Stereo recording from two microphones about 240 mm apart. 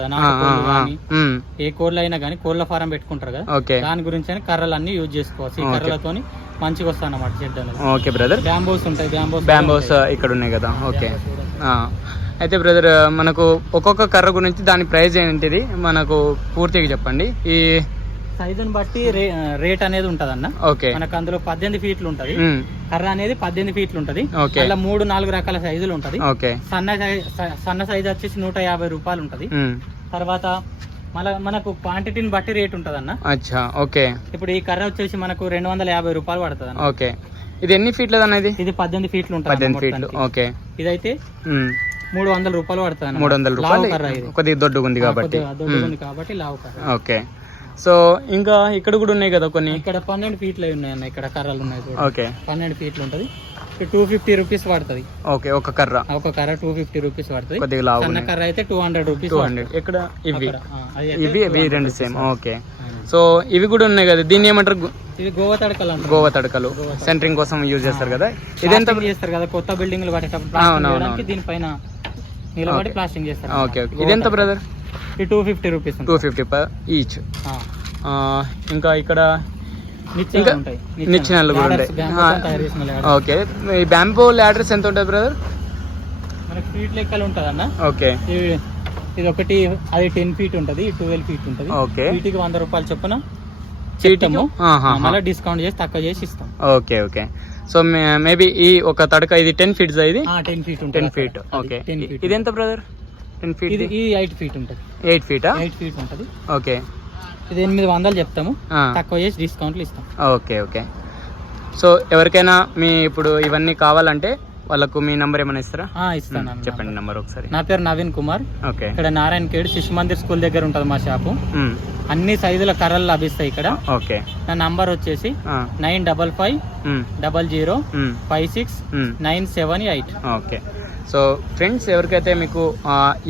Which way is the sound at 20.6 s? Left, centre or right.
Centre.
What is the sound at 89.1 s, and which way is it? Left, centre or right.
Speech, right.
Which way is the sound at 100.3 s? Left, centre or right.
Right.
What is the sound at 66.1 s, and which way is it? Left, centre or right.
Speech, centre.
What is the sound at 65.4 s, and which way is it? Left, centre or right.
Speech, left.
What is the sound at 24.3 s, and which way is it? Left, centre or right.
Speech, centre.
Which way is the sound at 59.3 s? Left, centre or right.
Centre.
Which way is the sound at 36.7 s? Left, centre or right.
Centre.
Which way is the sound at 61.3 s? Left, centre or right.
Centre.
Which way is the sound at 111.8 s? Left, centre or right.
Centre.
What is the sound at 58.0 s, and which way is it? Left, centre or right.
Speech, right.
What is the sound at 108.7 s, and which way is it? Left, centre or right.
Speech, centre.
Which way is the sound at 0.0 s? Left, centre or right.
Centre.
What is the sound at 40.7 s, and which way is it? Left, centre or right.
Speech, centre.